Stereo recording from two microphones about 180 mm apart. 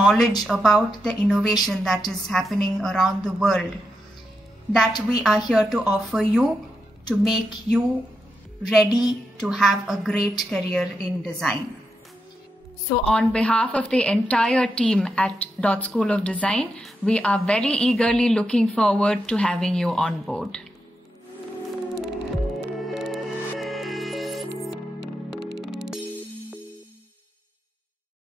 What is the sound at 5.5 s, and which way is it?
A woman's voice, centre (ahead or behind).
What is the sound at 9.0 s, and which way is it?
A woman's voice, centre (ahead or behind).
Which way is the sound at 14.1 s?
5° left (ahead or behind).